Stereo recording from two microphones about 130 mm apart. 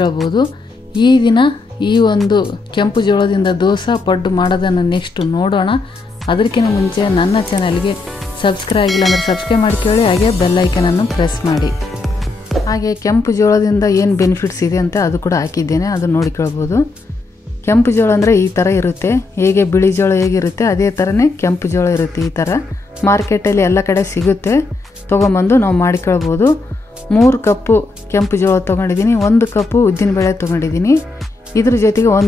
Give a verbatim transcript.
ಹೇಳ್ಬೋದು. ಈ ದಿನ ಈ ಒಂದು ಕೆಂಪು ಜೋಳದಿಂದ ದೋಸೆ ಪಡ್ಡು ಮಾಡೋದನ್ನು ನೆಕ್ಸ್ಟ್ ನೋಡೋಣ. ಅದಕ್ಕಿಂತ ಮುಂಚೆ ನನ್ನ ಚಾನಲ್ಗೆ ಸಬ್ಸ್ಕ್ರೈಬ್ ಆಗಿಲ್ಲ ಅಂದರೆ ಸಬ್ಸ್ಕ್ರೈಬ್ ಮಾಡ್ಕೊಳ್ಳಿ, ಹಾಗೆ ಬೆಲ್ ಐಕನನ್ನು ಪ್ರೆಸ್ ಮಾಡಿ. ಹಾಗೆ ಕೆಂಪು ಜೋಳದಿಂದ ಏನು ಬೆನಿಫಿಟ್ಸ್ ಇದೆ ಅಂತ ಅದು ಕೂಡ ಹಾಕಿದ್ದೇನೆ, ಅದು ನೋಡಿಕೊಳ್ಬೋದು. ಕೆಂಪು ಜೋಳ ಅಂದರೆ ಈ ಥರ ಇರುತ್ತೆ, ಹೇಗೆ ಬಿಳಿ ಜೋಳ ಹೇಗಿರುತ್ತೆ ಅದೇ ಥರನೇ ಕೆಂಪು ಜೋಳ ಇರುತ್ತೆ. ಈ ಥರ ಮಾರ್ಕೆಟಲ್ಲಿ ಎಲ್ಲ ಕಡೆ ಸಿಗುತ್ತೆ, ತೊಗೊಂಬಂದು ನಾವು ಮಾಡಿಕೊಳ್ಬೋದು. ಮೂರು ಕಪ್ಪು ಕೆಂಪು ಜೋಳ ತೊಗೊಂಡಿದ್ದೀನಿ, ಒಂದು ಕಪ್ಪು ಉದ್ದಿನಬೇಳೆ ತೊಗೊಂಡಿದ್ದೀನಿ. ಇದ್ರ ಜೊತೆಗೆ ಒಂದು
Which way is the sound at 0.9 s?
35° left (ahead or behind).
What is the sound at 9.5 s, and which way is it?
Speech, 50° left (ahead or behind).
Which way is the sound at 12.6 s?
25° left (ahead or behind).